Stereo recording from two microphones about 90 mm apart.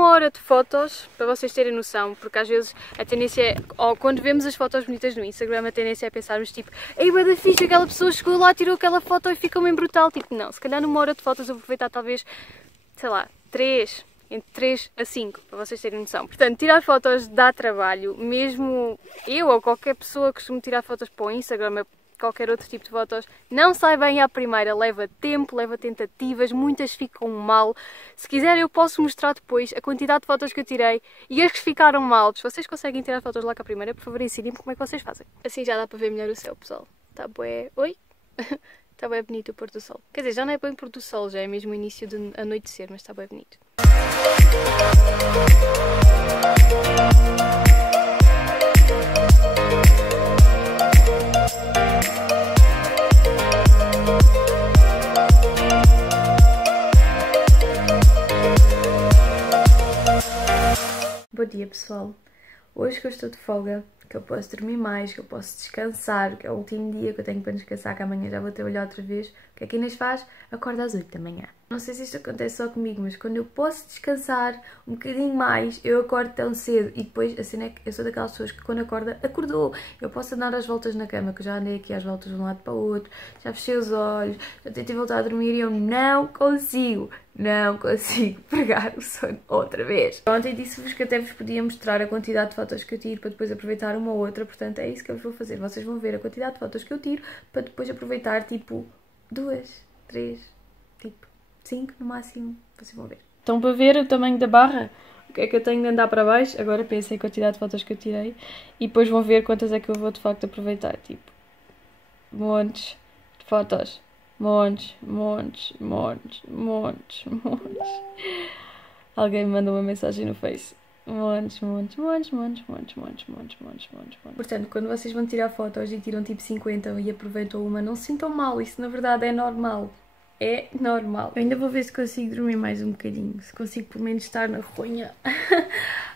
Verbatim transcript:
Uma hora de fotos, para vocês terem noção, porque às vezes a tendência é, ou quando vemos as fotos bonitas no Instagram, a tendência é pensarmos tipo, ei, bué da fixe, aquela pessoa chegou lá, tirou aquela foto e ficou bem brutal. Tipo, não, se calhar numa hora de fotos eu vou aproveitar talvez, sei lá, três, entre três a cinco, para vocês terem noção. Portanto, tirar fotos dá trabalho, mesmo eu ou qualquer pessoa que costume tirar fotos para o Instagram, qualquer outro tipo de fotos, não sai bem à primeira, leva tempo, leva tentativas, muitas ficam mal. Se quiser eu posso mostrar depois a quantidade de fotos que eu tirei e as que ficaram mal. Se vocês conseguem tirar fotos lá com a primeira, por favor ensinem-me como é que vocês fazem. Assim já dá para ver melhor o céu, pessoal. Está bué... Oi? Está bem bonito o pôr do sol. Quer dizer, já não é bem pôr do sol, já é mesmo o início de anoitecer, mas está bem bonito. Bom dia, pessoal. Hoje que eu estou de folga, que eu posso dormir mais, que eu posso descansar, que é o último dia que eu tenho para descansar, que amanhã já vou trabalhar outra vez, o que é que Inês faz? Acorda às oito da manhã. Não sei se isto acontece só comigo, mas quando eu posso descansar um bocadinho mais, eu acordo tão cedo. E depois, a cena é que eu sou daquelas pessoas que quando acorda, acordou. Eu posso andar às voltas na cama, que eu já andei aqui às voltas de um lado para o outro, já fechei os olhos, já tentei voltar a dormir e eu não consigo. Não consigo pegar o sono outra vez. Ontem disse-vos que até vos podia mostrar a quantidade de fotos que eu tiro para depois aproveitar uma ou outra, portanto é isso que eu vos vou fazer. Vocês vão ver a quantidade de fotos que eu tiro para depois aproveitar tipo duas, três, tipo cinco no máximo. Vocês vão ver. Estão para ver o tamanho da barra? O que é que eu tenho de andar para baixo? Agora pensem a quantidade de fotos que eu tirei e depois vão ver quantas é que eu vou de facto aproveitar. Tipo, montes de fotos. Montes, montes, montes, montes, montes. Alguém me mandou uma mensagem no Face. Montes, montes, montes, montes, montes, montes, montes, montes, montes. Portanto, quando vocês vão tirar fotos e tiram tipo cinquenta e aproveitam uma, não se sintam mal. Isso na verdade é normal. É normal. Eu ainda vou ver se consigo dormir mais um bocadinho. Se consigo pelo menos estar na ronha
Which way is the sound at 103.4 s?
5° left (ahead or behind).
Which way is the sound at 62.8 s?
30° left (ahead or behind).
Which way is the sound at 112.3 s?
5° left (ahead or behind).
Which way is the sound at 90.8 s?
25° left (ahead or behind).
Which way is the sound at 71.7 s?
30° left (ahead or behind).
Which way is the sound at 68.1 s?
25° left (ahead or behind).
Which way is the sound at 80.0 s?
25° left (ahead or behind).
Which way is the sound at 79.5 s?
40° left (ahead or behind).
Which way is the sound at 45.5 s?
Centre (ahead or behind).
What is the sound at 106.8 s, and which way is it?
Speech, 5° left (ahead or behind).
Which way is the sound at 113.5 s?
5° left (ahead or behind).